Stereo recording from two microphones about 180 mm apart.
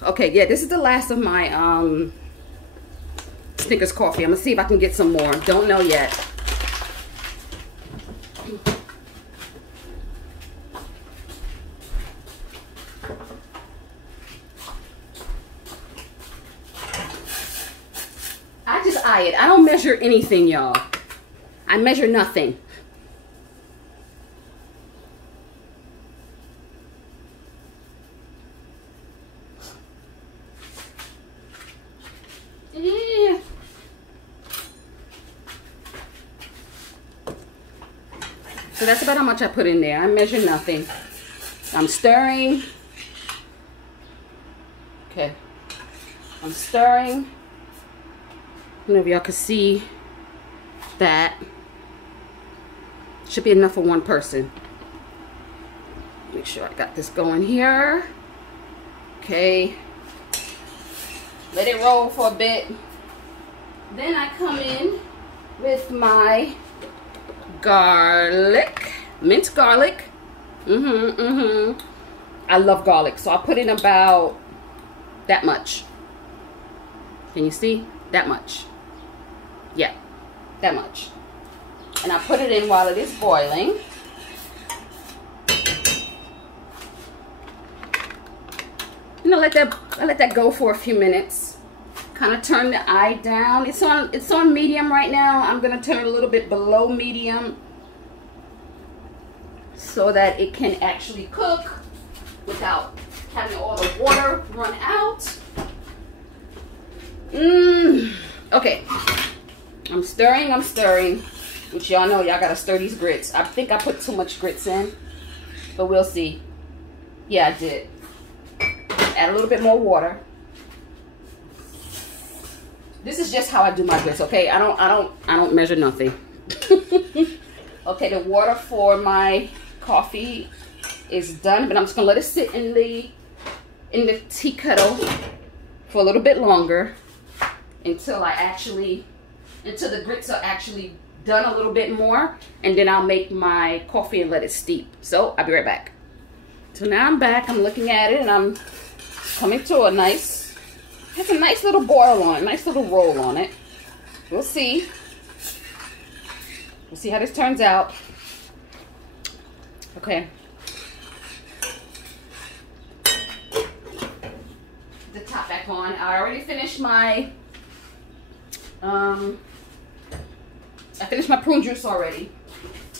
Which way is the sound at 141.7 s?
75° left (ahead or behind).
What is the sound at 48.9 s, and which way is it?
Speech, 70° left (ahead or behind).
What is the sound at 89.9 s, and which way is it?
A woman's voice, 70° left (ahead or behind).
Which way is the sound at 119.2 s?
55° left (ahead or behind).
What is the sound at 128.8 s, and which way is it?
Speech, 45° left (ahead or behind).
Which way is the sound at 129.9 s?
45° left (ahead or behind).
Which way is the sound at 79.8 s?
80° left.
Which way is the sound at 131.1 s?
45° left (ahead or behind).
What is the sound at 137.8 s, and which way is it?
A woman's voice, 80° left.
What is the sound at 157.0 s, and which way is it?
Speech, 45° left (ahead or behind).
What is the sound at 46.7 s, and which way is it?
Speech, 35° left (ahead or behind).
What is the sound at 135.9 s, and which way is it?
Speech, 60° left (ahead or behind).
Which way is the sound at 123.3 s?
50° left (ahead or behind).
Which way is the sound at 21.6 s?
55° left (ahead or behind).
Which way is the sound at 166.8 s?
75° left (ahead or behind).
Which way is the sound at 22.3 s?
70° left (ahead or behind).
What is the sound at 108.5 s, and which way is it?
Dishes, 70° left (ahead or behind).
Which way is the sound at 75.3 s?
70° left (ahead or behind).